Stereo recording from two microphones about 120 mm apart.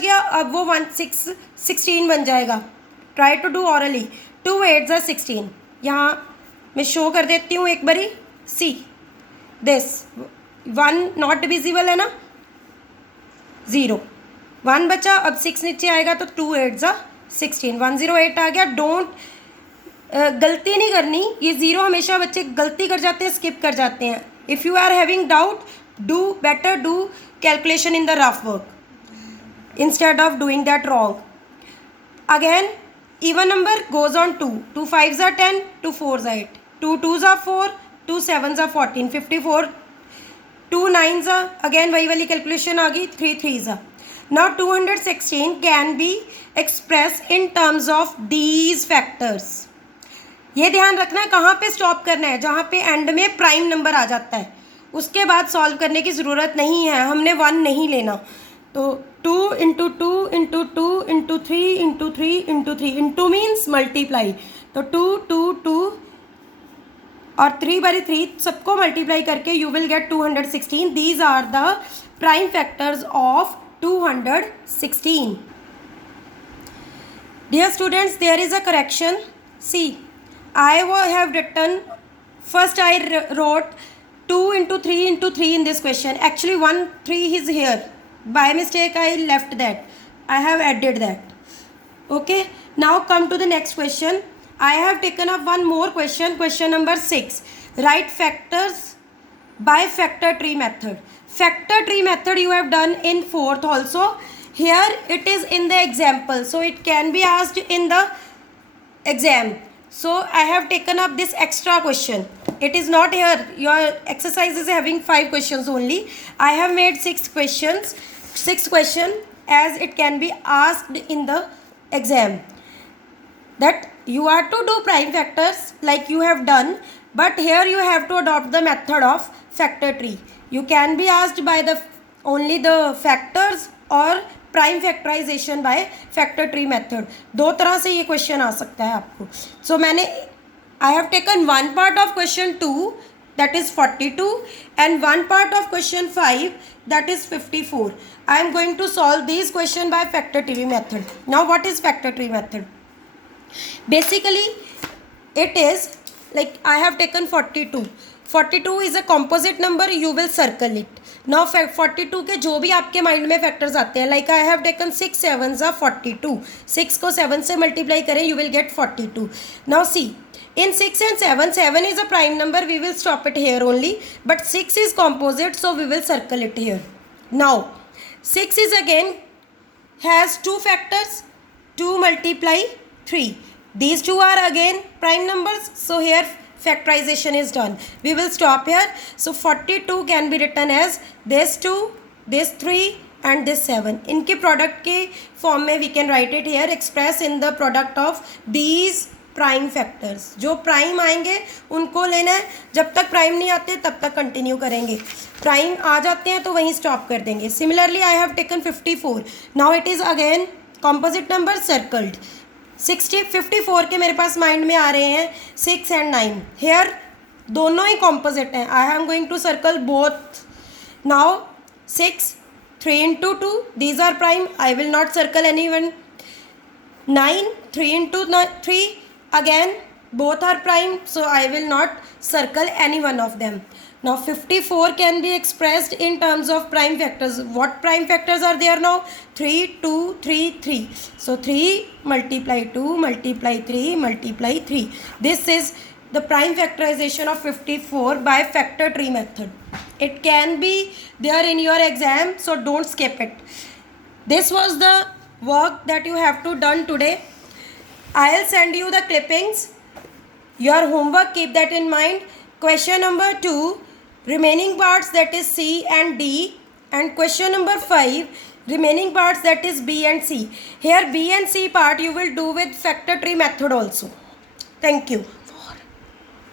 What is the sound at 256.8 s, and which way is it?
Speech, 55° left (ahead or behind).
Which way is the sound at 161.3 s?
30° left (ahead or behind).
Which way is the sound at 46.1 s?
15° left (ahead or behind).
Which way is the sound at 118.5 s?
30° left (ahead or behind).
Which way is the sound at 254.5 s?
70° left (ahead or behind).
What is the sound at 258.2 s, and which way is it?
A woman's voice, 15° left (ahead or behind).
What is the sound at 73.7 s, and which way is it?
A woman's voice, 30° left (ahead or behind).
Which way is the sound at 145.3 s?
30° left (ahead or behind).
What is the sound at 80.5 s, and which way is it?
A woman's voice, 15° left (ahead or behind).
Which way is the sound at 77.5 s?
15° left (ahead or behind).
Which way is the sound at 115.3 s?
10° left (ahead or behind).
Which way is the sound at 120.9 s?
30° left (ahead or behind).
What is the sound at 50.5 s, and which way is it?
Speech, 15° left (ahead or behind).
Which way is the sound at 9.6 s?
10° left (ahead or behind).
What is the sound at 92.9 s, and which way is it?
A woman's voice, 20° left (ahead or behind).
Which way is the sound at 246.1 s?
30° left (ahead or behind).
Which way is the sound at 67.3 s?
10° left (ahead or behind).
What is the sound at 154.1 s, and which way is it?
A woman's voice, 30° left (ahead or behind).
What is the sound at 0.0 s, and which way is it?
A woman's voice, 15° left (ahead or behind).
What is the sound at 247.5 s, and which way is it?
A woman's voice, 10° left (ahead or behind).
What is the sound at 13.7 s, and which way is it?
A woman's voice, 10° left (ahead or behind).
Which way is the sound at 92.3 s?
45° left (ahead or behind).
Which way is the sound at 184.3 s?
20° left (ahead or behind).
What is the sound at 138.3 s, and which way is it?
A woman's voice, 20° left (ahead or behind).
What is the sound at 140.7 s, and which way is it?
A woman's voice, 15° left (ahead or behind).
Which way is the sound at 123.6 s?
20° left (ahead or behind).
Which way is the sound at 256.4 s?
40° left (ahead or behind).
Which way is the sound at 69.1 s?
20° left (ahead or behind).